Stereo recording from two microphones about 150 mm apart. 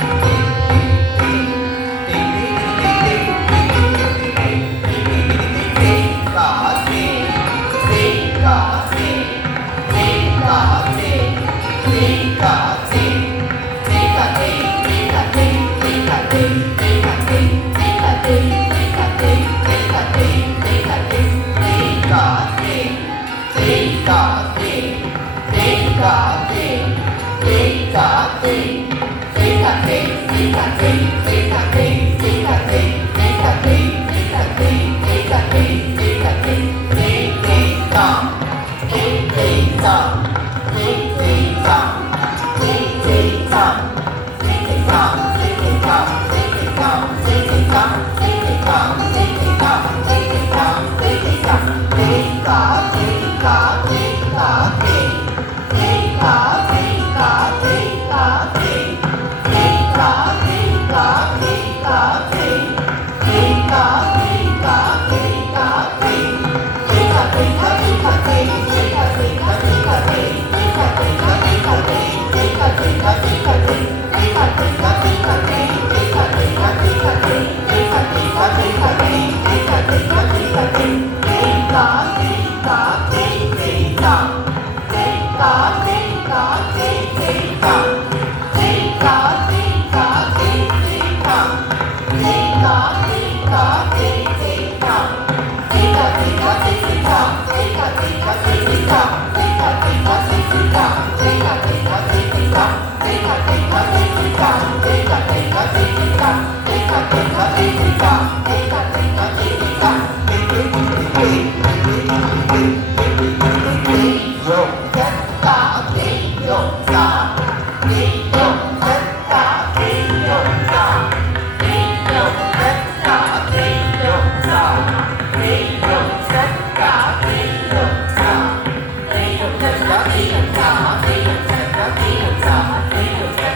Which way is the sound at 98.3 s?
20° right (ahead or behind).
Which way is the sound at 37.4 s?
30° right (ahead or behind).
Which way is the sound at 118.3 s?
25° right (ahead or behind).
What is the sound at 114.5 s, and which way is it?
Music, 25° right (ahead or behind).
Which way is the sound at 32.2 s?
25° right (ahead or behind).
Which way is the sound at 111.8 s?
20° right (ahead or behind).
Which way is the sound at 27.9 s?
30° right (ahead or behind).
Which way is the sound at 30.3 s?
30° right (ahead or behind).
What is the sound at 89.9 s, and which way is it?
Music, 20° right (ahead or behind).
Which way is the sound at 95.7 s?
20° right (ahead or behind).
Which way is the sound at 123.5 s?
15° right (ahead or behind).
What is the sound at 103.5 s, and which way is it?
Music, 20° right (ahead or behind).